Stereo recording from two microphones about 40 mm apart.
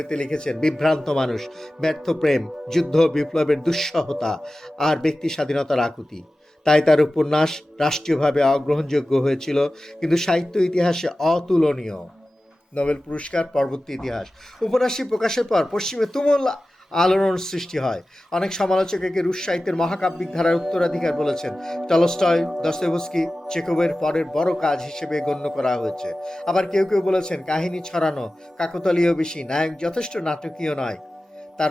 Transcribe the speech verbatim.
লিখেছেন, বিভ্রান্ত মানুষ, ব্যর্থ প্রেম, যুদ্ধ বিপ্লবের দুঃসহতা আর ব্যক্তি স্বাধীনতার আকুতি। তাই তার উপন্যাস রাষ্ট্রীয়ভাবে অগ্রহণযোগ্য হয়েছিল, কিন্তু সাহিত্য ইতিহাসে অতুলনীয়। নোবেল পুরস্কার পরবর্তী ইতিহাস। উপন্যাসটি প্রকাশের পর পশ্চিমে তুমুল আলোড়ন সৃষ্টি হয়। অনেক সমালোচক একে রুশ সাহিত্যের মহাকাব্যিক ধারার উত্তরাধিকার বলেছেন। টলস্টয়, দস্তয়েভস্কি, চেকোভের পরের বড় কাজ হিসেবে গণ্য করা হয়েছে। আবার কেউ কেউ বলেছেন কাহিনী ছড়ানো, কাকতালীয় বেশি, নায়ক যথেষ্ট নাটকীয় নয়। তার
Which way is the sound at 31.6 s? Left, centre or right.
Centre.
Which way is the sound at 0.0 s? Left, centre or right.
Centre.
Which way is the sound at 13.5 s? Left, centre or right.
Centre.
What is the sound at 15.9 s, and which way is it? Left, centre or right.
A man's voice, centre.